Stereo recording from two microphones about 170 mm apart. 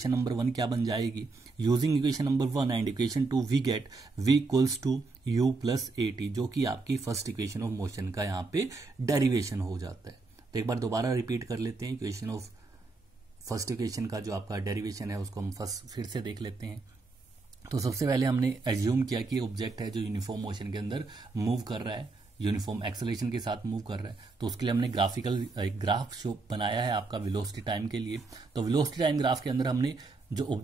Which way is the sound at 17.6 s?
20° right (ahead or behind).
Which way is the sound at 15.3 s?
20° right (ahead or behind).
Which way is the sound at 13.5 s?
20° right (ahead or behind).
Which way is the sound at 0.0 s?
20° right (ahead or behind).